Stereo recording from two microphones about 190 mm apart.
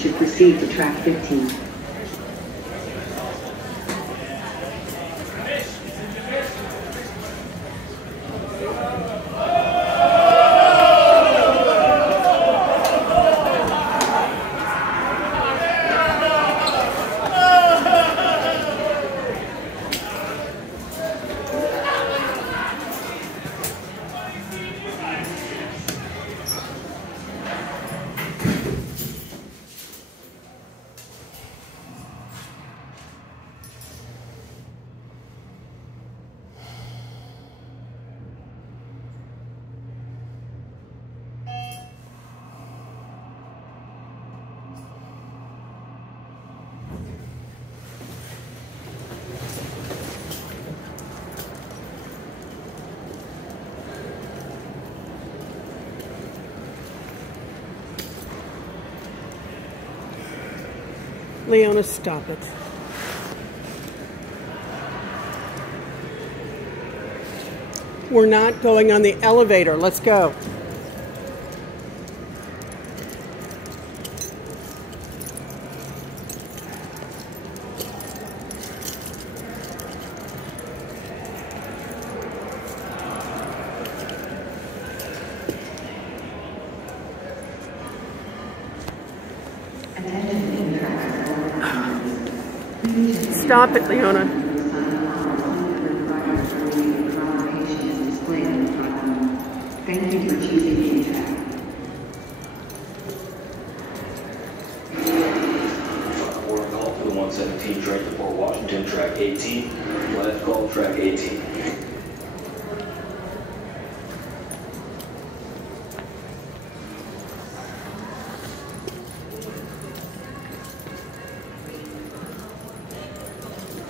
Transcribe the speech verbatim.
should proceed to track fifteen. Leona, stop it. We're not going on the elevator. Let's go. Stop it, Leona. Thank you for choosing Intact. Four call for the one seventeen train to Port Washington, track eighteen. Left call, track eighteen.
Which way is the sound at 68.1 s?
35° left (ahead or behind).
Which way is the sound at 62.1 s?
35° left (ahead or behind).